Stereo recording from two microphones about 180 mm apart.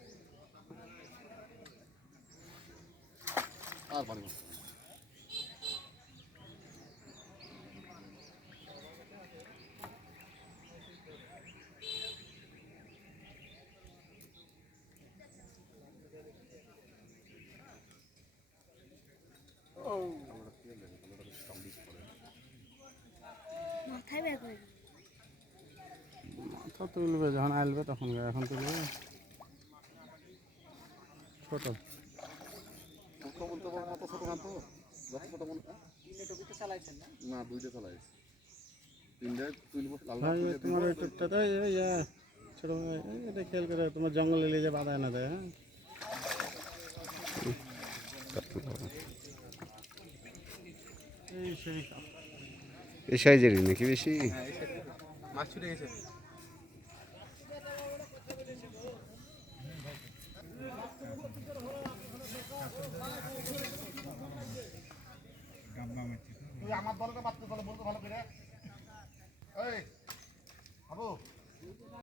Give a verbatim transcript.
আর পারবো মাথা তুলবে যখন আসবে তখন এখন তুলবে ছোট না দুইটা চালাইছে তিনটা তুলবো তোমার ওই টুকটাতে ছোট এটা খেয়াল করে তোমার জঙ্গলে নিয়ে যে বাধা না দেয় হ্যাঁ এই সাইজেরই নাকি বেশি মাছ ছুটে গেছে আমার দলকে বাচ্চা দলে বলতে ভালো করে এই বাবু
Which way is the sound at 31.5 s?
55° right (ahead or behind).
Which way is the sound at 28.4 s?
20° left (ahead or behind).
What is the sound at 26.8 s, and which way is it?
Speech, 50° right (ahead or behind).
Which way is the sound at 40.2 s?
60° right (ahead or behind).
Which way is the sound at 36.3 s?
30° right (ahead or behind).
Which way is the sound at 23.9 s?
60° left (ahead or behind).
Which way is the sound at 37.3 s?
20° right (ahead or behind).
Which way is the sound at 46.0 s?
Centre (ahead or behind).